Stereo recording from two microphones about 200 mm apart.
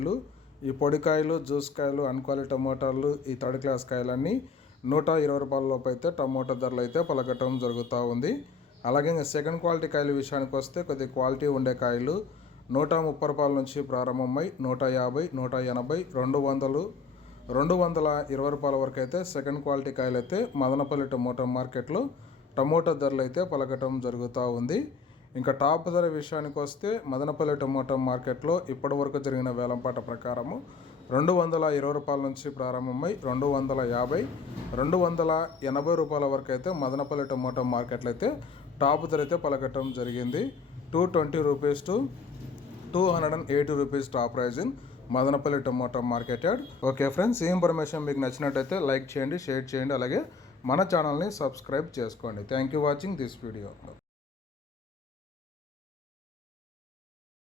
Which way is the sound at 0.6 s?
30° left (ahead or behind).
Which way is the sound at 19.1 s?
30° left (ahead or behind).